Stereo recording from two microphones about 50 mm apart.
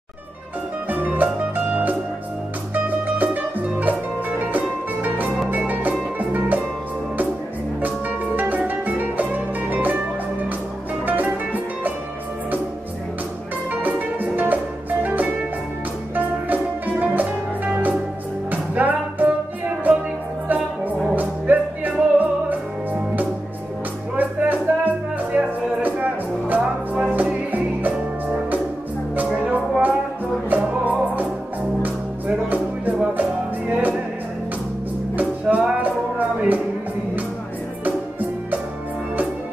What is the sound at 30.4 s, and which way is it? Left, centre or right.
Music, right.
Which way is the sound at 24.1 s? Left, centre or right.
Right.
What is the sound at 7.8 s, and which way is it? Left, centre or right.
Music, right.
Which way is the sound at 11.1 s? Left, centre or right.
Right.